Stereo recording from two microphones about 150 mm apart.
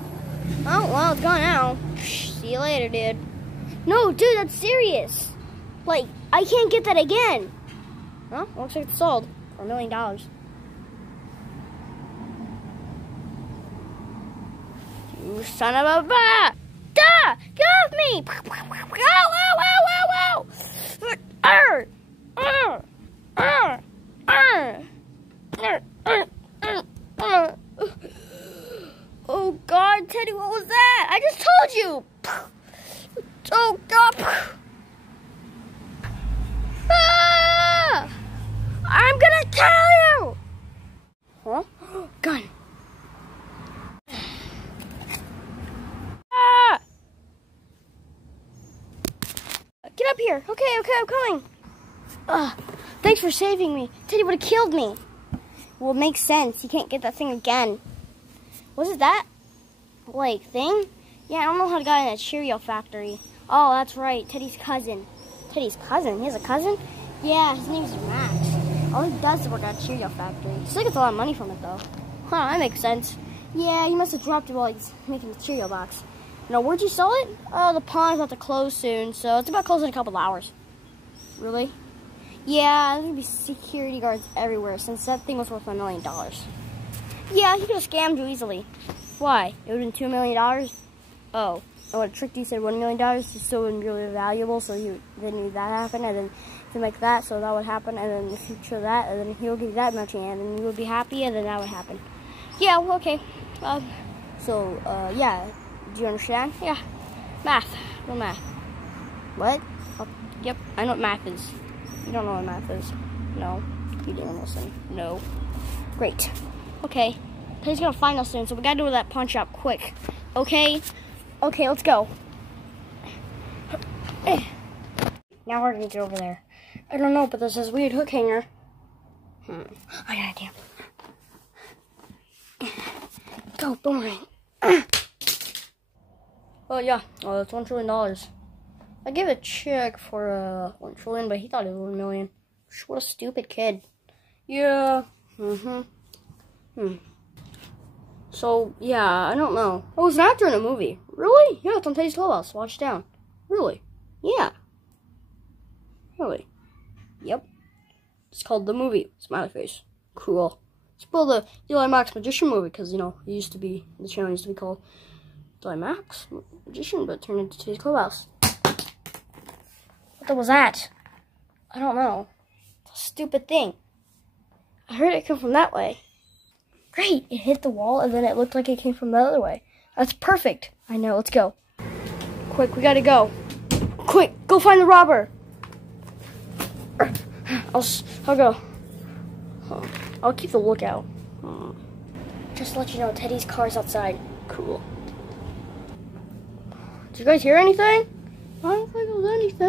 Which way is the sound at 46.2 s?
10° left (ahead or behind).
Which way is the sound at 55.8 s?
15° left (ahead or behind).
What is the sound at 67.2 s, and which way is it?
Speech, 25° left (ahead or behind).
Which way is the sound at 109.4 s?
20° left (ahead or behind).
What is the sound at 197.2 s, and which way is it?
A woman's voice, 5° left (ahead or behind).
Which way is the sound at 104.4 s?
25° left (ahead or behind).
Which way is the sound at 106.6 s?
5° right (ahead or behind).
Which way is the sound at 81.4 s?
20° left (ahead or behind).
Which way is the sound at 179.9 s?
10° left (ahead or behind).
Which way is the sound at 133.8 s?
10° right (ahead or behind).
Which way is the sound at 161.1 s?
Centre (ahead or behind).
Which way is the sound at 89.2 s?
5° right (ahead or behind).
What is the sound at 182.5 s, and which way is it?
A woman's voice, 5° left (ahead or behind).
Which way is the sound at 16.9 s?
10° right (ahead or behind).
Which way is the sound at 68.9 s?
15° left (ahead or behind).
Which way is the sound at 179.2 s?
5° right (ahead or behind).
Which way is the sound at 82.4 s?
5° left (ahead or behind).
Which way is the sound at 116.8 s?
Centre (ahead or behind).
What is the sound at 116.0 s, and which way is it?
Speech, 25° left (ahead or behind).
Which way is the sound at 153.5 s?
5° right (ahead or behind).